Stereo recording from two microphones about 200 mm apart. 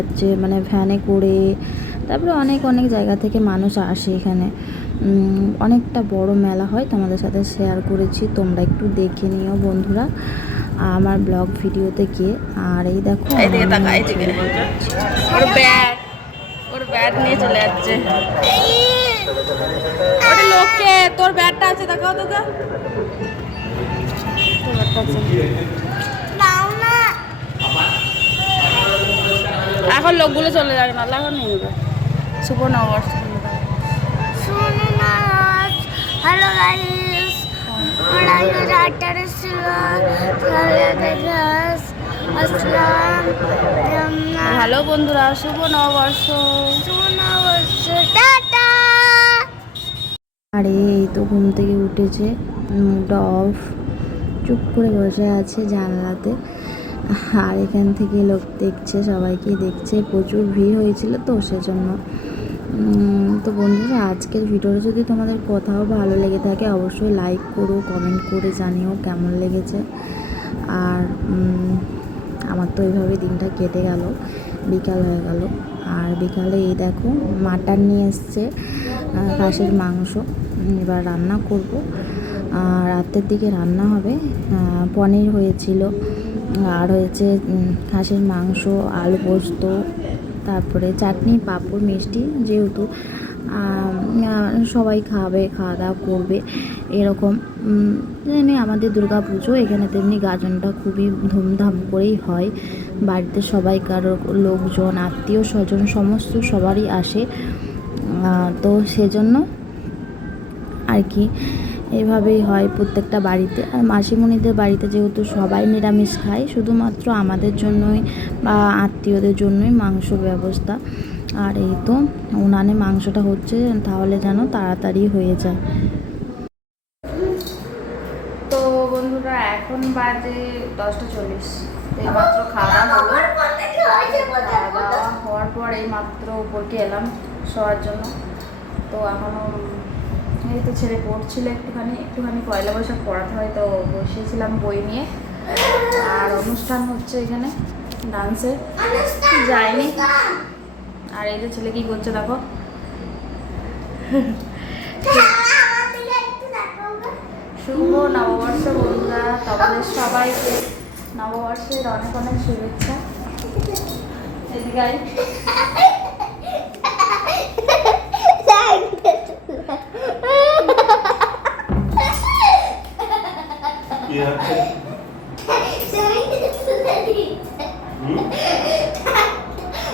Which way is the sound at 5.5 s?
10° left (ahead or behind).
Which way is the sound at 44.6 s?
5° left (ahead or behind).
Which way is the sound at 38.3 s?
15° right (ahead or behind).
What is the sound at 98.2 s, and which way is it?
A woman's voice, 10° left (ahead or behind).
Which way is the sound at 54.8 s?
10° left (ahead or behind).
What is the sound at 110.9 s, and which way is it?
A woman's voice, 10° left (ahead or behind).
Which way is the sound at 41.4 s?
5° left (ahead or behind).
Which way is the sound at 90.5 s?
10° left (ahead or behind).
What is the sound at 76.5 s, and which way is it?
Speech, 15° left (ahead or behind).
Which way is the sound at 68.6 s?
10° left (ahead or behind).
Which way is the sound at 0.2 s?
10° left (ahead or behind).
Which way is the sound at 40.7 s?
10° right (ahead or behind).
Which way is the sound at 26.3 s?
25° right (ahead or behind).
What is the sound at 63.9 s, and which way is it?
A woman's voice, 15° left (ahead or behind).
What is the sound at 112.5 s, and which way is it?
A woman's voice, 10° left (ahead or behind).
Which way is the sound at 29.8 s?
Centre (ahead or behind).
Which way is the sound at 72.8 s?
15° left (ahead or behind).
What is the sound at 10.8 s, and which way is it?
Speech, 10° left (ahead or behind).